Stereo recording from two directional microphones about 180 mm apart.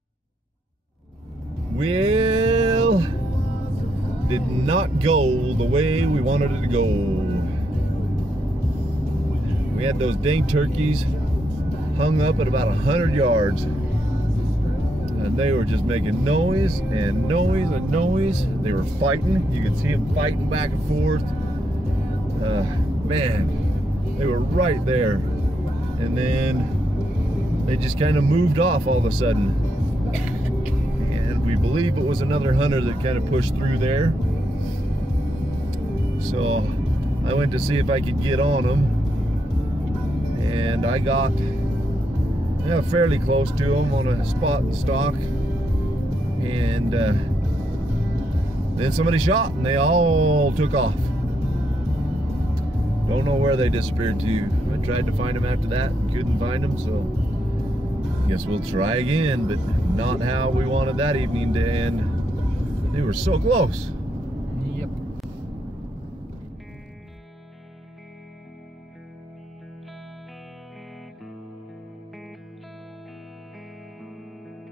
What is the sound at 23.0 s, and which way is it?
Speech, 30° right (ahead or behind).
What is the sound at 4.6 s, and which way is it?
Speech, 35° right (ahead or behind).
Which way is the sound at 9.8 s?
35° right (ahead or behind).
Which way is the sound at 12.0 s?
35° right (ahead or behind).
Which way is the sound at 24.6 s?
35° right (ahead or behind).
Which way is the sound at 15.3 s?
35° right (ahead or behind).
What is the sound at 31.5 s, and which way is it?
Speech, 25° right (ahead or behind).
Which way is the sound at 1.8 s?
30° right (ahead or behind).